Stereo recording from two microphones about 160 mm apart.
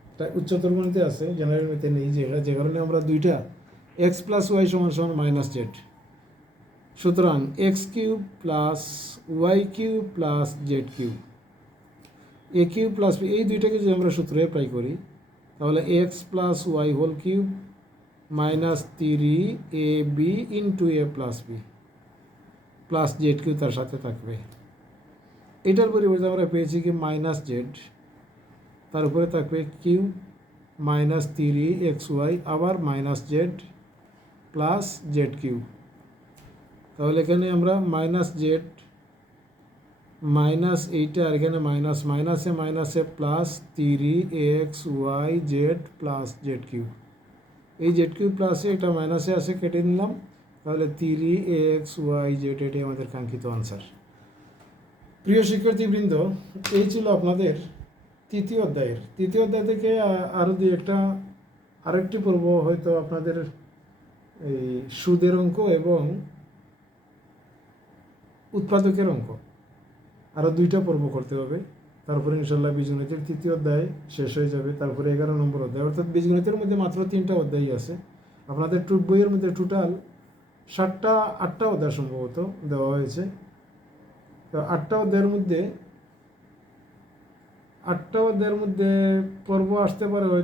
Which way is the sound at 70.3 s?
30° right (ahead or behind).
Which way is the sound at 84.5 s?
25° right (ahead or behind).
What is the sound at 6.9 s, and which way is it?
Speech, 35° right (ahead or behind).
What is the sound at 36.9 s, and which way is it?
Speech, 35° right (ahead or behind).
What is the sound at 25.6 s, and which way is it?
Speech, 35° right (ahead or behind).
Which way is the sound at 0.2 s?
30° right (ahead or behind).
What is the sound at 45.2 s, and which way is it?
Speech, 40° right (ahead or behind).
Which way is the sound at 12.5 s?
35° right (ahead or behind).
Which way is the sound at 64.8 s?
30° right (ahead or behind).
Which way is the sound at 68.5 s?
40° right (ahead or behind).